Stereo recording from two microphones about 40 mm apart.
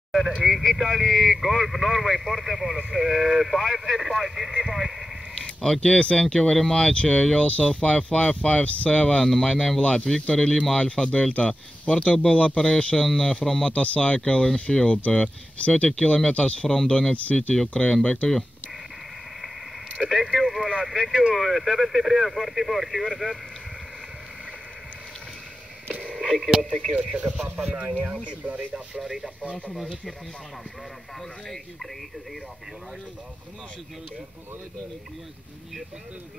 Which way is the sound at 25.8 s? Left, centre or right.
Right.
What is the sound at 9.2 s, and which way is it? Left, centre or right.
Speech, centre.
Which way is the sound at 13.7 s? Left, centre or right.
Left.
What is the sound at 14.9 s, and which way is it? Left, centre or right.
Speech, left.